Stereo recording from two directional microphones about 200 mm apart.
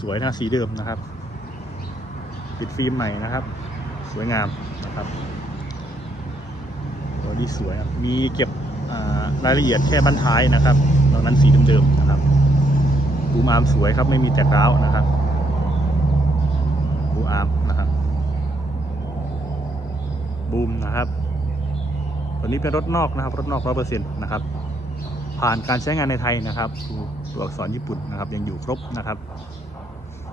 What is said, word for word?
สวยนะสีเดิมนะครับติดฟิล์มใหม่นะครับสวยงามนะครับตัวนี้สวยครับมีเก็บรายละเอียดแค่บั้นท้ายนะครับนอกนั้นสีเดิมๆนะครับบูมอาร์มสวยครับไม่มีแตกร้าวนะครับบูมอาร์มนะครับบูมนะครับตัวนี้เป็นรถนอกนะครับรถนอกร้อยเปอร์เซ็นต์นะครับผ่านการใช้งานในไทยนะครับตัวอักษรญี่ปุ่นนะครับยังอยู่ครบนะครับ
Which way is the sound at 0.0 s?
20° left (ahead or behind).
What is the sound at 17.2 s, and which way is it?
Vehicle, 15° left (ahead or behind).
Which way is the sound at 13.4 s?
20° left (ahead or behind).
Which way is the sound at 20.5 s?
15° left (ahead or behind).